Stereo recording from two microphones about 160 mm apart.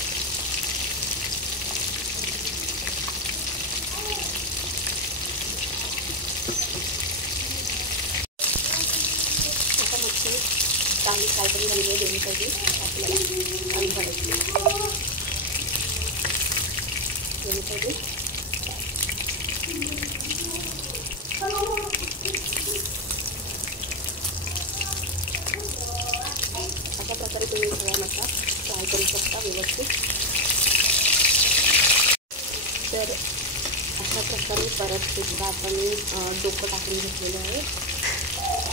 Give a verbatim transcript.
चांगली फ्राय करून झालेली आहे दोन्ही साईडनी आपल्याला काढून काढायची दोन्ही साईडनी अशा प्रकारे तुम्ही सगळा मसाला फ्राय करू शकता व्यवस्थित। तर अशा प्रकारे परत एकदा आपण डोकं टाकून घेतलेलं आहे।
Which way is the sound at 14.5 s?
75° right (ahead or behind).